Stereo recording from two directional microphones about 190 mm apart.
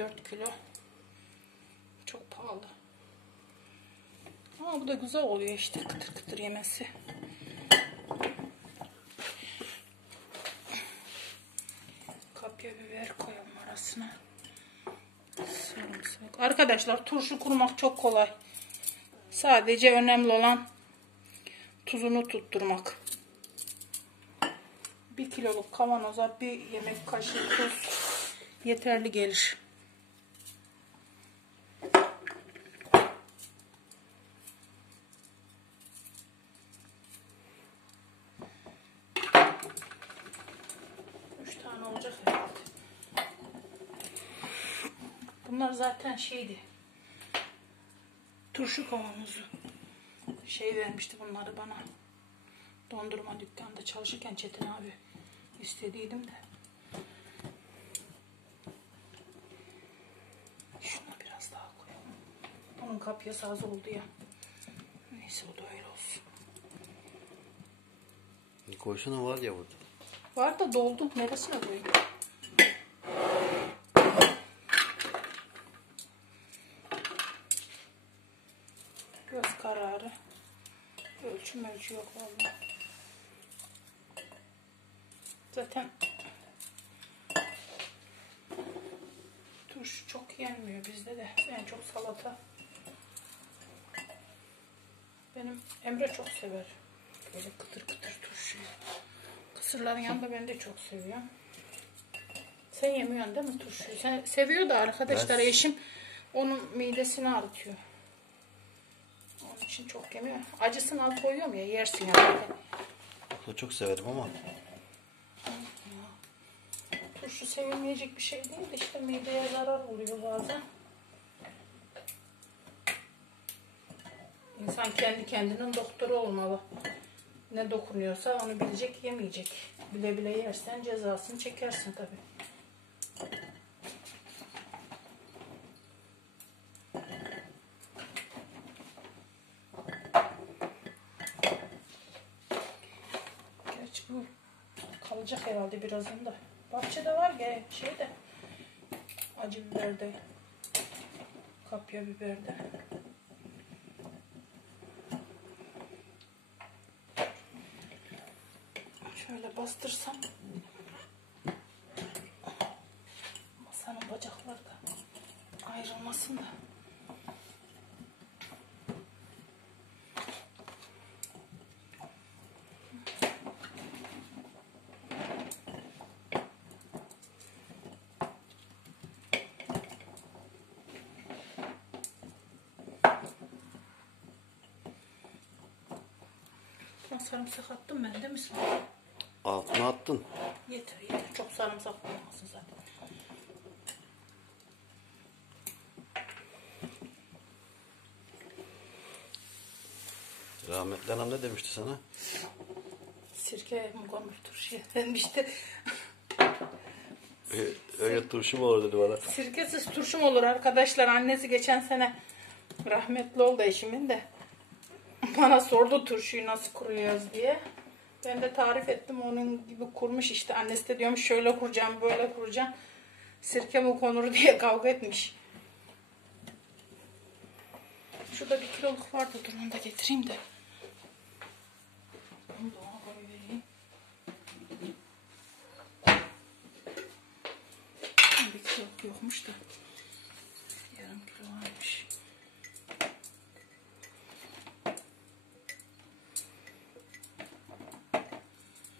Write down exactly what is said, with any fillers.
dört kilo. Çok pahalı. Ama bu da güzel oluyor işte, kıtır kıtır yemesi. Kapya biber koyalım arasına. Sarımsak. Arkadaşlar turşu kurmak çok kolay. Sadece önemli olan tuzunu tutturmak. Bir kiloluk kavanoza bir yemek kaşığı tuz yeterli gelir. Üç tane olacak herhalde. Bunlar zaten şeydi. Turşu kavanozu. Şey vermişti bunları bana. Dondurma dükkanında çalışırken Çetin abi istediydim de. Şuna biraz daha koyalım. Onun kapyası az oldu ya. Neyse o da öyle olsun. Koysana, var ya burada. Var da doldu. Neresine koyayım? Göz kararı. Ölçüm ölçü yok vallahi. Zaten turşu çok yenmiyor bizde de. En çok salata. Benim Emre çok sever. Böyle kıtır kıtır turşuyu. Kısırların yanında ben de çok seviyorum. Sen yemiyorsun değil mi turşuyu? Sen seviyor da arkadaşlar, evet. Eşim onun midesini ağrıtıyor. Onun için çok yemiyor. Acısını az koyuyorum ya, yersin yani. Ben çok severim ama. Turşu sevilmeyecek bir şey değil de işte mideye zarar oluyor bazen. İnsan kendi kendinin doktoru olmalı. Ne dokunuyorsa onu bilecek, yemeyecek. Bile bile yersen cezasını çekersin tabii. Gerçi bu kalacak herhalde birazında. Bahçede var ya şeyde, acı biberde, kapya biberde. Şöyle bastırsam masanın bacakları da ayrılmasın da. Sarımsak attım ben değil mi sana? Altına attın. Yeter yeter. Çok sarımsak olmasın zaten. Rahmetli anam ne demişti sana? Sirke mi konur turşuya demişti. Öyle turşu mu olur dedi bana. Sirkesiz turşu mu olur arkadaşlar? Annesi geçen sene rahmetli oldu eşimin de. Bana sordu turşuyu nasıl kuruyoruz diye. Ben de tarif ettim, onun gibi kurmuş işte. Annesi de diyormuş şöyle kuracağım, böyle kuracağım. Sirke mi konur diye kavga etmiş. Şurada bir kiloluk vardı, dur onu da getireyim de. Bunu da ona koyayım. Bir kiloluk yokmuş da. Yarım kilo varmış.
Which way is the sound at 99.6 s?
60° right (ahead or behind).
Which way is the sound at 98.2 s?
65° right (ahead or behind).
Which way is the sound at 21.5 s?
55° right (ahead or behind).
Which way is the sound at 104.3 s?
50° right (ahead or behind).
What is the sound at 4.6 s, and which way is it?
Speech, 60° right (ahead or behind).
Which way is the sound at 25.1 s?
65° right (ahead or behind).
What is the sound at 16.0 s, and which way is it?
Speech, 55° right (ahead or behind).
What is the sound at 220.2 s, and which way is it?
Speech, 50° right (ahead or behind).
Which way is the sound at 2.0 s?
55° right (ahead or behind).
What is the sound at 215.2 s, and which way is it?
Speech, 50° right (ahead or behind).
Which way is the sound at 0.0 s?
60° right (ahead or behind).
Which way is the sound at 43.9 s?
10° right (ahead or behind).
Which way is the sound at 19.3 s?
55° right (ahead or behind).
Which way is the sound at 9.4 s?
40° right (ahead or behind).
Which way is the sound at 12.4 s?
65° right (ahead or behind).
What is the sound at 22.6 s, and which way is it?
Speech, 55° right (ahead or behind).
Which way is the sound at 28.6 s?
65° right (ahead or behind).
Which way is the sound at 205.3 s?
50° right (ahead or behind).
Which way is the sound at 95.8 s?
35° right (ahead or behind).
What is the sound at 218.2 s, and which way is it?
Speech, 50° right (ahead or behind).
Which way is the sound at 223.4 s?
55° right (ahead or behind).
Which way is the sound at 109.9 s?
45° right (ahead or behind).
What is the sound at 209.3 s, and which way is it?
Speech, 55° right (ahead or behind).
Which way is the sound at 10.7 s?
55° right (ahead or behind).